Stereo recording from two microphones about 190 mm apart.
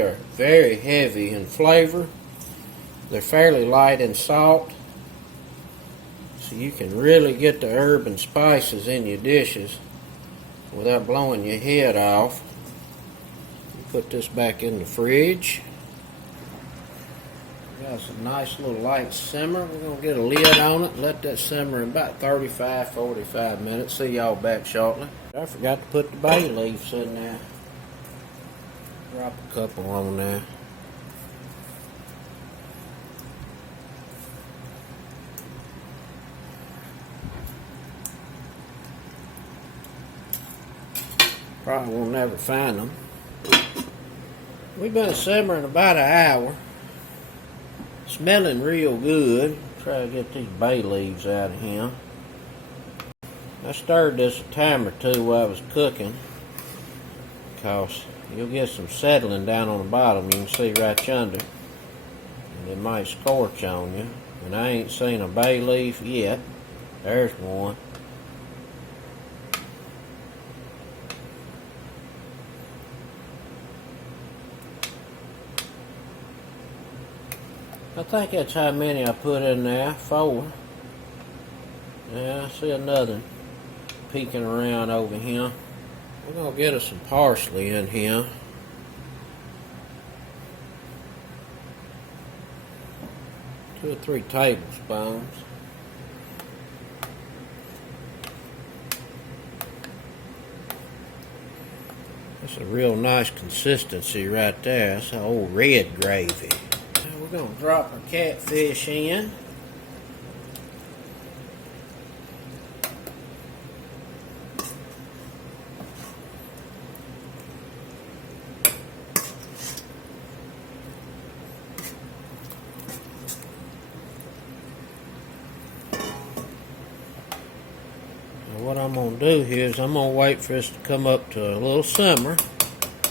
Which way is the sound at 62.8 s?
35° left (ahead or behind).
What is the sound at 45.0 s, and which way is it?
Speech, 35° left (ahead or behind).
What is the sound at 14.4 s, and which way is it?
Speech, 35° right (ahead or behind).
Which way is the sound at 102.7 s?
45° left (ahead or behind).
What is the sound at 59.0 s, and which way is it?
Speech, 35° left (ahead or behind).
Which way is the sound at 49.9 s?
30° left (ahead or behind).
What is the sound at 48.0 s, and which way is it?
Speech, 40° left (ahead or behind).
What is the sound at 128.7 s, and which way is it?
Speech, 35° left (ahead or behind).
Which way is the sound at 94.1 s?
25° right (ahead or behind).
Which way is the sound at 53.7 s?
35° left (ahead or behind).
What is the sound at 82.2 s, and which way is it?
Speech, 30° left (ahead or behind).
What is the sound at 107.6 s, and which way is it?
Speech, 45° left (ahead or behind).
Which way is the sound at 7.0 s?
50° right (ahead or behind).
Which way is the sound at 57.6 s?
35° left (ahead or behind).